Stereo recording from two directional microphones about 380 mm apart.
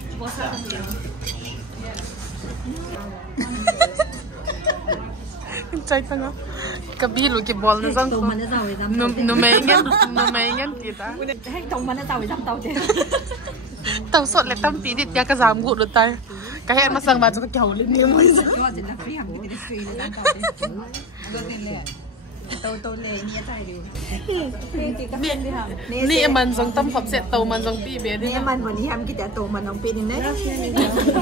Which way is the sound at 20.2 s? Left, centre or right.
Centre.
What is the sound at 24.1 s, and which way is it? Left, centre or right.
A woman's voice, centre.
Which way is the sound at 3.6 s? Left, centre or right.
Centre.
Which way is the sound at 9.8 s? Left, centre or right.
Right.